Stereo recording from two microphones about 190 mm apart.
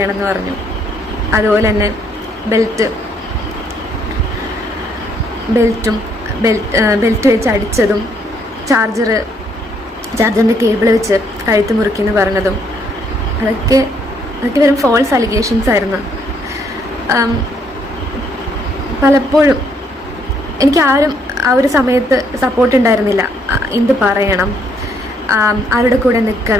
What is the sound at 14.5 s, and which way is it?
A woman's voice, 15° right (ahead or behind).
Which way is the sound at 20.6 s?
15° right (ahead or behind).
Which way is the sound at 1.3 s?
15° right (ahead or behind).